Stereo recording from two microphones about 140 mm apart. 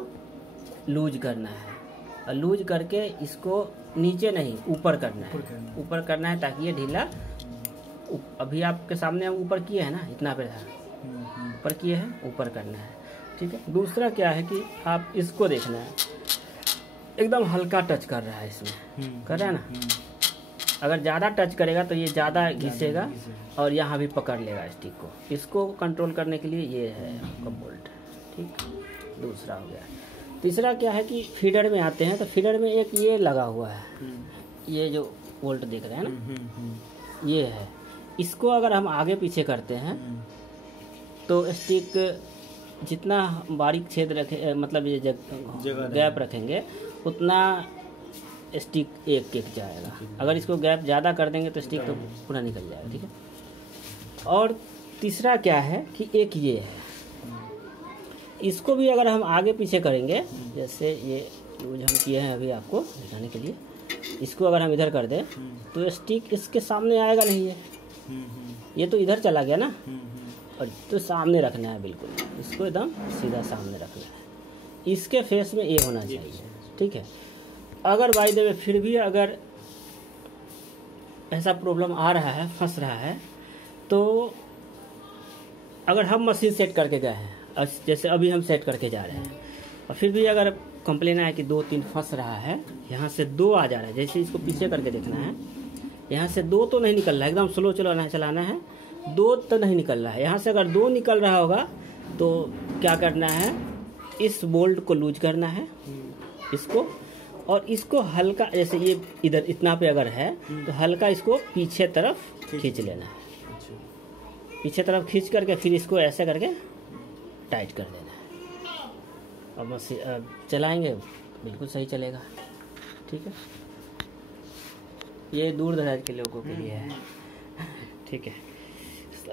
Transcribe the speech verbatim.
Loose करना है, और लूज करके इसको नीचे नहीं ऊपर करना है, ऊपर करना है ताकि ये ढीला। अभी आपके सामने हम ऊपर किए हैं ना, इतना पे था ऊपर किए हैं, ऊपर करना है, ठीक है। दूसरा क्या है कि आप इसको देखना है, एकदम हल्का टच कर रहा है इसमें, कर रहा है ना। अगर ज़्यादा टच करेगा तो ये ज़्यादा घिसेगा और यहाँ भी पकड़ लेगा स्टिक को। इसको कंट्रोल करने के लिए ये है आपका बोल्ट, ठीक। दूसरा हो गया। तीसरा क्या है कि फीडर में आते हैं तो फीडर में एक ये लगा हुआ है, ये जो बोल्ट देख रहे हैं ना, ये है। इसको अगर हम आगे पीछे करते हैं तो स्टिक जितना बारीक छेद रखे, मतलब ये जगह गैप रखेंगे उतना स्टिक एक एक जाएगा। अगर इसको गैप ज़्यादा कर देंगे तो स्टिक तो पूरा निकल जाएगा, ठीक है। और तीसरा क्या है कि एक ये है, इसको भी अगर हम आगे पीछे करेंगे, जैसे ये यूज हम किए हैं अभी आपको दिखाने के लिए, इसको अगर हम इधर कर दें तो स्टिक इसके सामने आएगा नहीं है, ये तो इधर चला गया ना, और तो सामने रखना है बिल्कुल, इसको एकदम सीधा सामने रखना है। इसके फेस में ये होना चाहिए, ठीक है। अगर बाय द वे फिर भी अगर ऐसा प्रॉब्लम आ रहा है, फंस रहा है, तो अगर हम मशीन सेट करके गए हैं, जैसे अभी हम सेट करके जा रहे हैं, और फिर भी अगर कंप्लेन आए कि दो तीन फंस रहा है, यहाँ से दो आ जा रहा है, जैसे इसको पीछे करके देखना है, यहाँ से दो तो नहीं निकल रहा है, एकदम स्लो चलाना है चलाना है, दो तो नहीं निकल रहा है। यहाँ से अगर दो निकल रहा होगा तो क्या करना है, इस बोल्ट को लूज करना है, इसको, और इसको हल्का, जैसे ये इधर इतना पे अगर है तो हल्का इसको पीछे तरफ खींच लेना है, पीछे तरफ खींच करके फिर इसको ऐसे करके टाइट कर देना है, और मशीन चलाएंगे बिल्कुल सही चलेगा, ठीक है। ये दूर दराज के लोगों के लिए है, ठीक है।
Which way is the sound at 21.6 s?
10° right (ahead or behind).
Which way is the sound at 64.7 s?
45° right (ahead or behind).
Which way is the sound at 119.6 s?
55° right (ahead or behind).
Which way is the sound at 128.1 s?
50° right (ahead or behind).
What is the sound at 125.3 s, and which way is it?
Speech, 35° right (ahead or behind).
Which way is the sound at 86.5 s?
40° right (ahead or behind).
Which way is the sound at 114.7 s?
55° right (ahead or behind).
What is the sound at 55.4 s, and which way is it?
Speech, 40° right (ahead or behind).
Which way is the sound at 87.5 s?
60° right (ahead or behind).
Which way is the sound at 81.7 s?
35° right (ahead or behind).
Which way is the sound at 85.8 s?
80° right.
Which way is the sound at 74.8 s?
40° right (ahead or behind).